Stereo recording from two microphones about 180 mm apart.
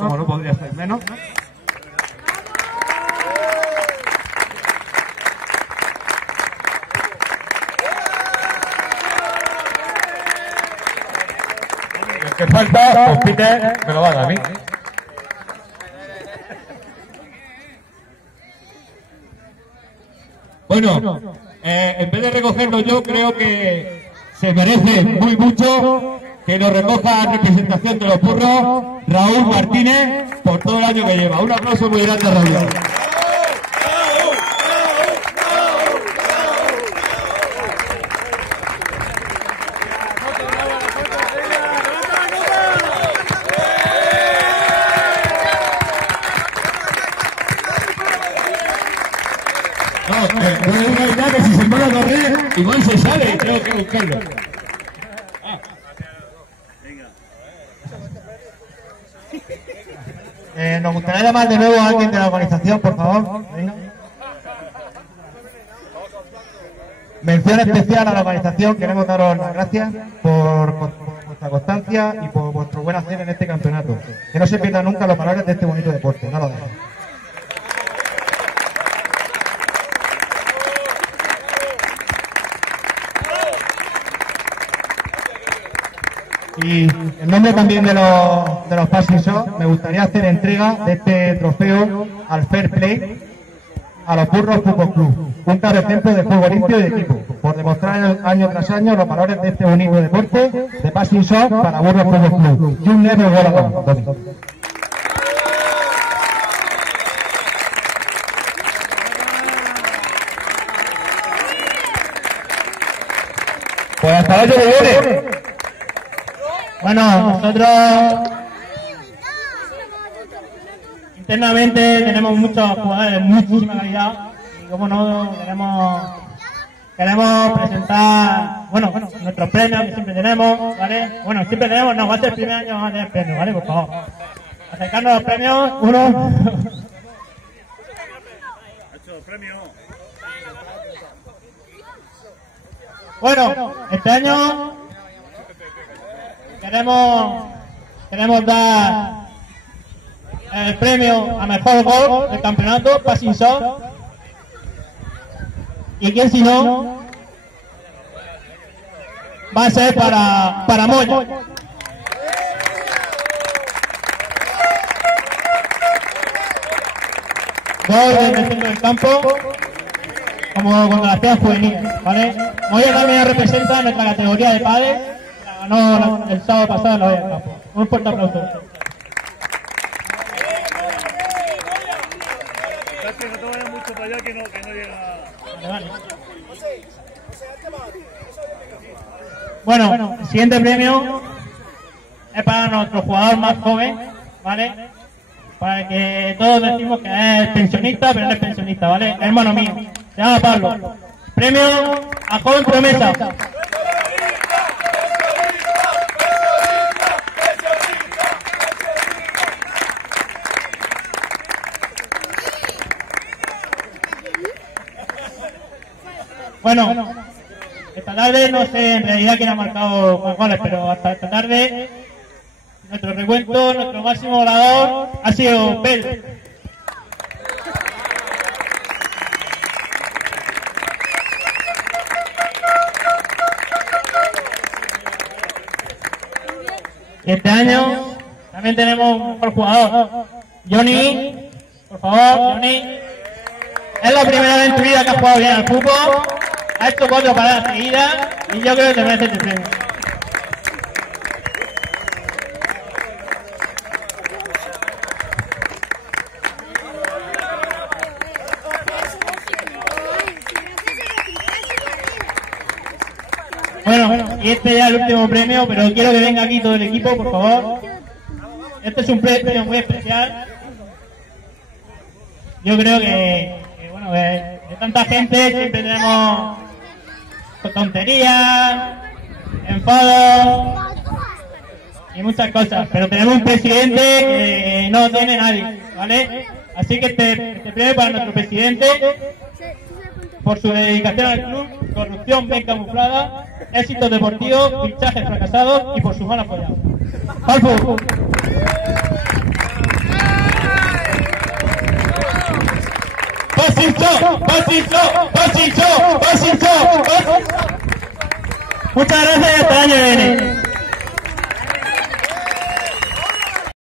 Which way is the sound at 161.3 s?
20° right (ahead or behind).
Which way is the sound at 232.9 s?
70° left (ahead or behind).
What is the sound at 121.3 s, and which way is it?
A man's voice, 10° right (ahead or behind).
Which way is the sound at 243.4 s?
30° right (ahead or behind).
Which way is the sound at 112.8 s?
65° left (ahead or behind).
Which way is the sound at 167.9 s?
20° right (ahead or behind).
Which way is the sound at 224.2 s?
20° right (ahead or behind).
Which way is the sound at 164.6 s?
65° left (ahead or behind).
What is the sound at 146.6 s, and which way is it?
A man's voice, 20° right (ahead or behind).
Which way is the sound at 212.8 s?
65° left (ahead or behind).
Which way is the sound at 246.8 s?
5° right (ahead or behind).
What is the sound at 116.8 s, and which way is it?
A man's voice, 5° right (ahead or behind).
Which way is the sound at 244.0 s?
Centre (ahead or behind).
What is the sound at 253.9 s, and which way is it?
Run, 70° left (ahead or behind).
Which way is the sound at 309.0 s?
15° right (ahead or behind).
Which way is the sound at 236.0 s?
65° left (ahead or behind).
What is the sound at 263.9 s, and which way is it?
Speech, 10° right (ahead or behind).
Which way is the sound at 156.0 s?
20° right (ahead or behind).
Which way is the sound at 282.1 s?
15° right (ahead or behind).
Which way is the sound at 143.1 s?
20° right (ahead or behind).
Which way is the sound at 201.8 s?
20° right (ahead or behind).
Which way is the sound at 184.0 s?
70° left (ahead or behind).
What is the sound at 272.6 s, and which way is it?
A man's voice, 20° right (ahead or behind).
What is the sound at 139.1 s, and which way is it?
Speech, 75° left (ahead or behind).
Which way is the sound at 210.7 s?
65° left (ahead or behind).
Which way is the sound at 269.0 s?
20° right (ahead or behind).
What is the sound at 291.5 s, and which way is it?
A man's voice, 20° right (ahead or behind).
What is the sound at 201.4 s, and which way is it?
A man's voice, 10° right (ahead or behind).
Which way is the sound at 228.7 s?
70° left (ahead or behind).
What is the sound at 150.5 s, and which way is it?
A man's voice, 20° right (ahead or behind).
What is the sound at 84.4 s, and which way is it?
Applause, 70° left (ahead or behind).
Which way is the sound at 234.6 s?
70° left (ahead or behind).